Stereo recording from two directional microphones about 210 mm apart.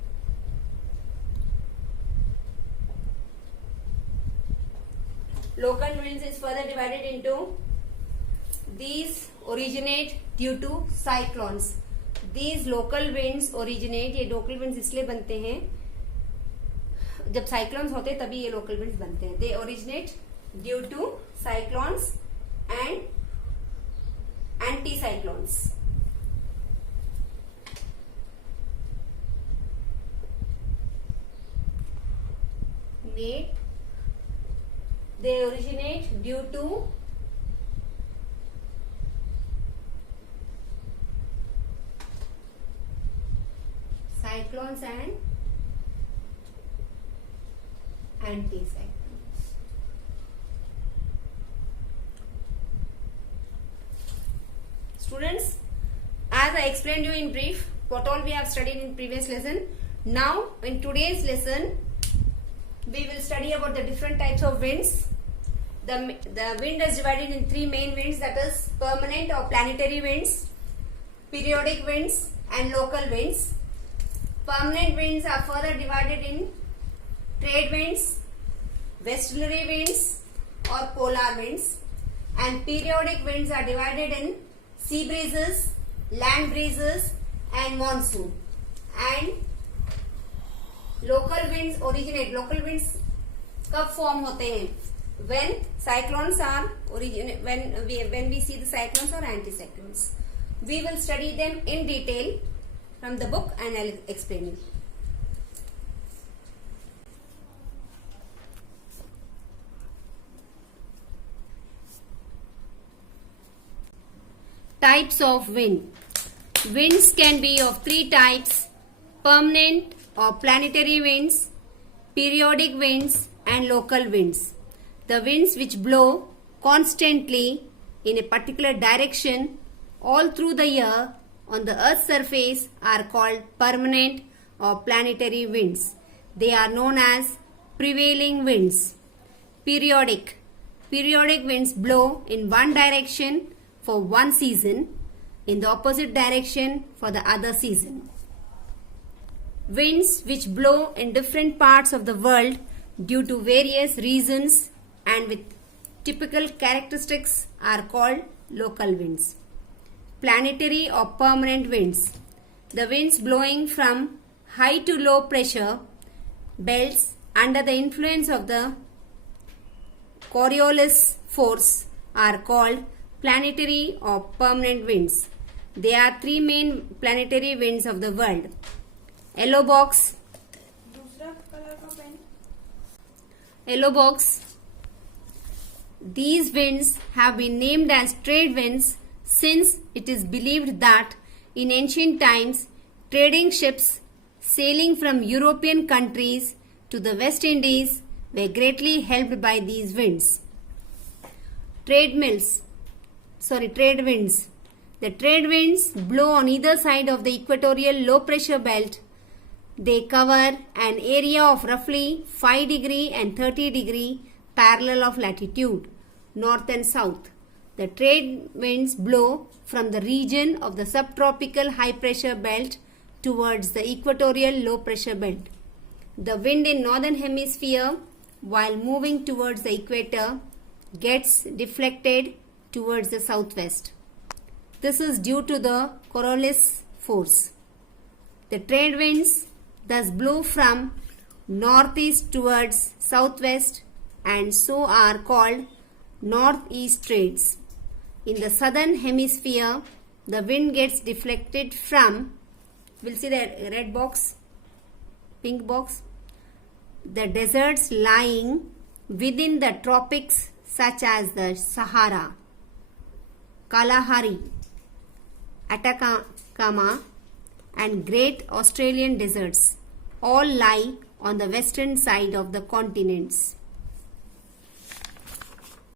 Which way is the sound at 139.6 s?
45° right (ahead or behind).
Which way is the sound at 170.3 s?
45° right (ahead or behind).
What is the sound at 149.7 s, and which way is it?
A woman's voice, 50° right (ahead or behind).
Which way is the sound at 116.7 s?
45° right (ahead or behind).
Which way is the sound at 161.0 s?
45° right (ahead or behind).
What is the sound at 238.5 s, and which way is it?
A woman's voice, 50° right (ahead or behind).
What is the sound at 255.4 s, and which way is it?
A woman's voice, 50° right (ahead or behind).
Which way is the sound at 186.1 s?
45° right (ahead or behind).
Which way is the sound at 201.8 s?
40° right (ahead or behind).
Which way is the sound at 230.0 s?
45° right (ahead or behind).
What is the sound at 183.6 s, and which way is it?
Speech, 45° right (ahead or behind).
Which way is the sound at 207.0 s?
45° right (ahead or behind).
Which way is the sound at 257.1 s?
50° right (ahead or behind).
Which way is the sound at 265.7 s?
50° right (ahead or behind).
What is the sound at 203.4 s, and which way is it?
A woman's voice, 45° right (ahead or behind).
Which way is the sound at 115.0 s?
45° right (ahead or behind).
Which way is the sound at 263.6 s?
50° right (ahead or behind).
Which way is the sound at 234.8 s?
45° right (ahead or behind).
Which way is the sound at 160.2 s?
45° right (ahead or behind).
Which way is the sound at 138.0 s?
45° right (ahead or behind).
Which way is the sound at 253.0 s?
45° right (ahead or behind).